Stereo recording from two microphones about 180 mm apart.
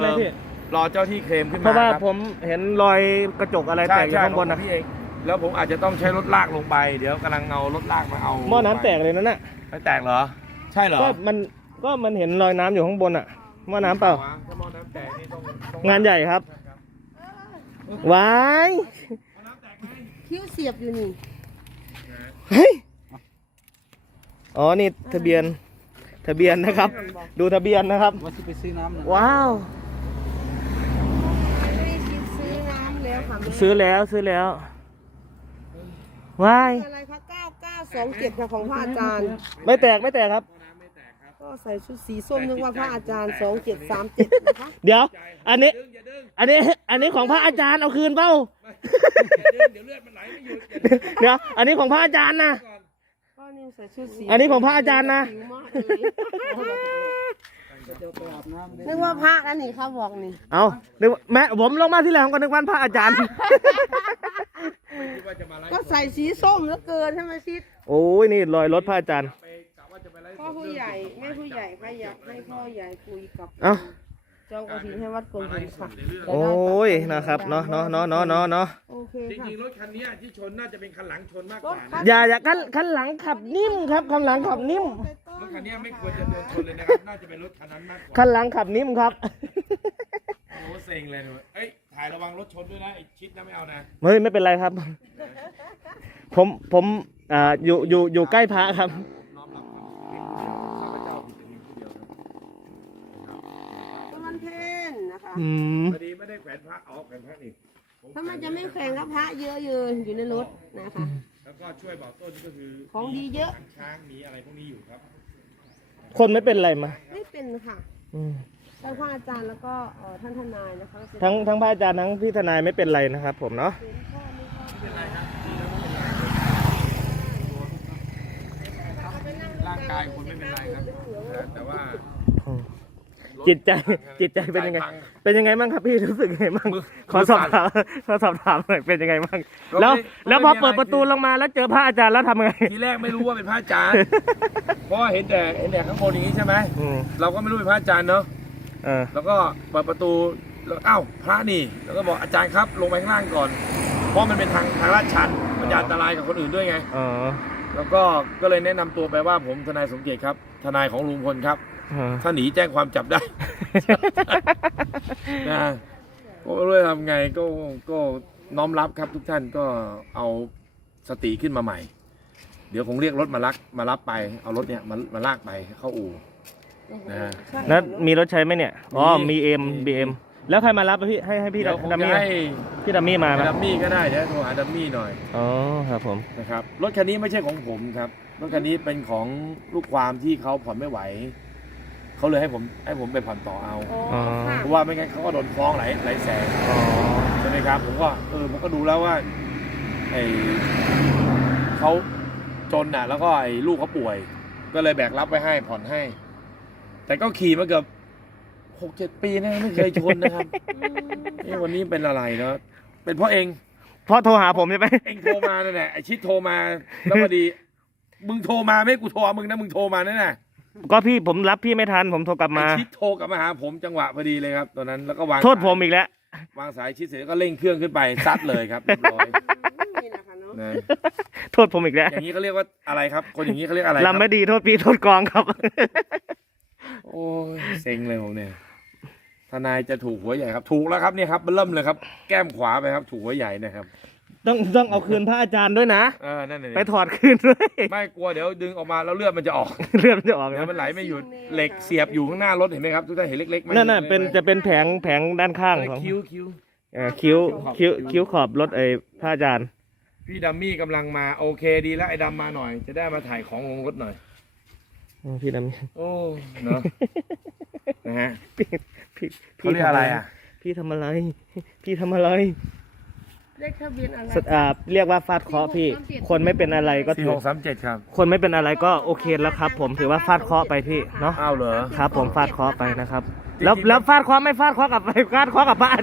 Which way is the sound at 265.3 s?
25° right (ahead or behind).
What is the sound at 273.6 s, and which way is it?
A man's voice, 60° left (ahead or behind).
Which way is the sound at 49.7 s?
60° right (ahead or behind).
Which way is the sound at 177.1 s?
5° right (ahead or behind).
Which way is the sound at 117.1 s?
55° left (ahead or behind).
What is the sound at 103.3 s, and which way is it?
Music, 35° left (ahead or behind).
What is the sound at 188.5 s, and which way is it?
Speech, 15° right (ahead or behind).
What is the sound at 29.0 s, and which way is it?
Speech, 20° right (ahead or behind).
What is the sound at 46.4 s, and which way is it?
Speech, 25° right (ahead or behind).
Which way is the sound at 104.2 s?
10° left (ahead or behind).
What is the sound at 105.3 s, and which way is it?
A man's voice, 25° right (ahead or behind).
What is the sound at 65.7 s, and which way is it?
A woman's voice, 55° left (ahead or behind).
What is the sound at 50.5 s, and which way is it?
Speech, 20° right (ahead or behind).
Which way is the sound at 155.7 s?
15° right (ahead or behind).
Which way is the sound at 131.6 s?
65° left (ahead or behind).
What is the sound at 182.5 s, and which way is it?
A man's voice, 40° left (ahead or behind).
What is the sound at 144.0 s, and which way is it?
A man's voice, 15° right (ahead or behind).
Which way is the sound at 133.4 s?
25° right (ahead or behind).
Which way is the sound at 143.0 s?
10° right (ahead or behind).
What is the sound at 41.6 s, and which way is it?
Speech, 60° right (ahead or behind).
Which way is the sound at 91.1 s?
55° right (ahead or behind).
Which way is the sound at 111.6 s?
55° right (ahead or behind).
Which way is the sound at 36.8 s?
50° right (ahead or behind).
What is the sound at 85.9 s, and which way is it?
Speech, 45° left (ahead or behind).